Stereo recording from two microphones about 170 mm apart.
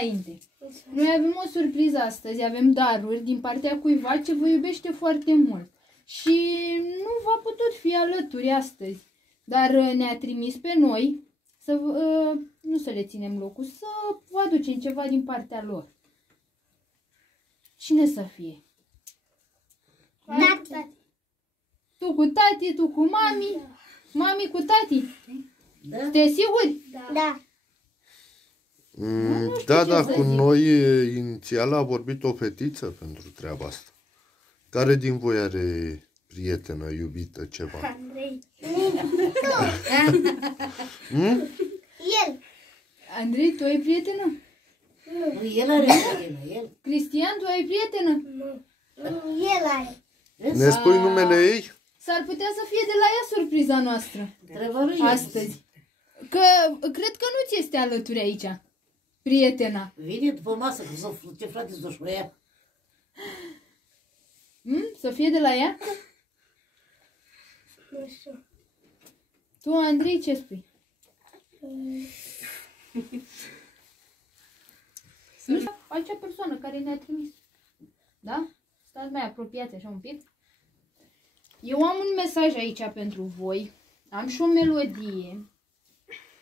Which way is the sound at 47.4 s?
35° left (ahead or behind).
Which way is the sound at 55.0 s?
40° left (ahead or behind).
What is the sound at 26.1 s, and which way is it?
A child's voice, 40° left (ahead or behind).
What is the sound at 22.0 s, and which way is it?
A child's voice, 35° left (ahead or behind).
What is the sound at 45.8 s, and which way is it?
Speech, 20° right (ahead or behind).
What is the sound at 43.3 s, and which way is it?
A woman's voice, 40° left (ahead or behind).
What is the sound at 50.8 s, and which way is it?
Speech, 5° left (ahead or behind).